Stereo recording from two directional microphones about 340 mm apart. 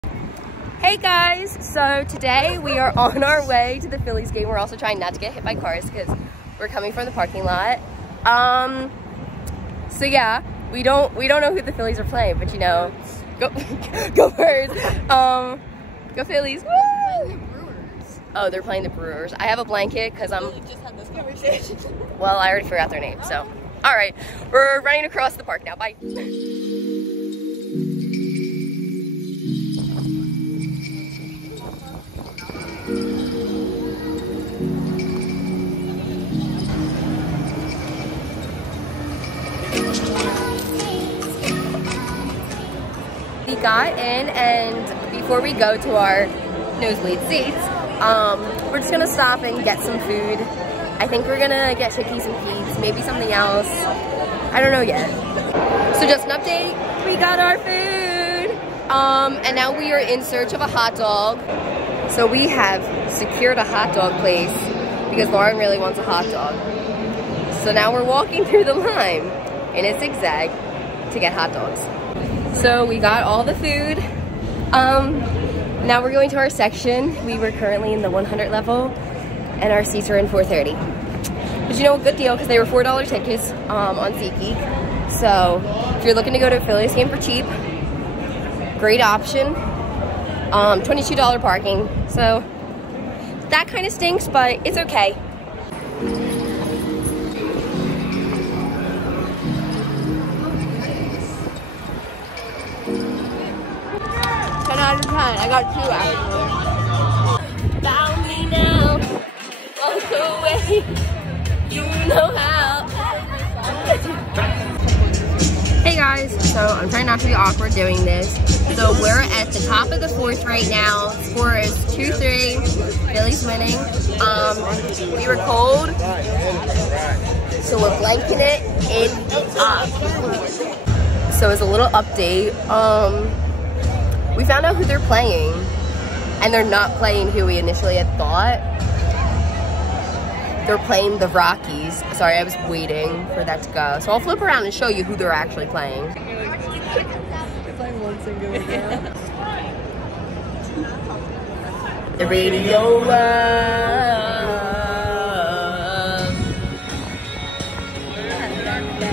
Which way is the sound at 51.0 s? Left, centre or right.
Centre.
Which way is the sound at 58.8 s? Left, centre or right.
Centre.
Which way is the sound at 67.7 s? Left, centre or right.
Centre.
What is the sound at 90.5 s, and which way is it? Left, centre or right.
A woman's voice, centre.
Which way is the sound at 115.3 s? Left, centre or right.
Centre.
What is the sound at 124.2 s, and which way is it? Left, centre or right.
Speech, centre.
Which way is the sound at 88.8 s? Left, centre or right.
Centre.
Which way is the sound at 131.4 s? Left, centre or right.
Centre.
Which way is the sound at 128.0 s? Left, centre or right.
Centre.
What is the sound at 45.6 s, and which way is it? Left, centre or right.
Speech, centre.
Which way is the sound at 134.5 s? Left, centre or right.
Centre.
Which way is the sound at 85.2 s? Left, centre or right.
Centre.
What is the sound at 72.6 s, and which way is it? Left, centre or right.
A woman's voice, centre.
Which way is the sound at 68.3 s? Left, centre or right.
Centre.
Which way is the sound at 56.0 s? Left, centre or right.
Centre.